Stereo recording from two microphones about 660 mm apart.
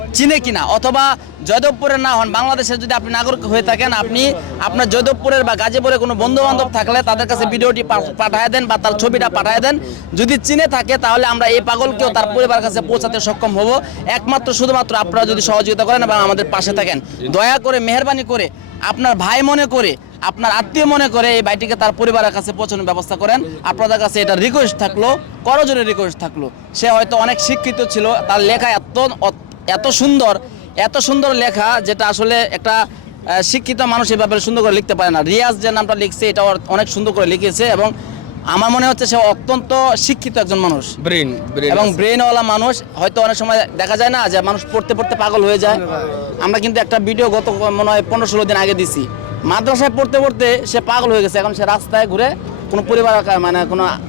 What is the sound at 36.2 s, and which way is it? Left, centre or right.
A man's voice, left.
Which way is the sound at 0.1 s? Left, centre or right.
Left.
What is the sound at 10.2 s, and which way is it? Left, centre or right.
Speech, left.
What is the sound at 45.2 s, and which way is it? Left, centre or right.
A man's voice, left.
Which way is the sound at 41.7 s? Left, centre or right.
Left.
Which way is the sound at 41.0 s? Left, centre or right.
Centre.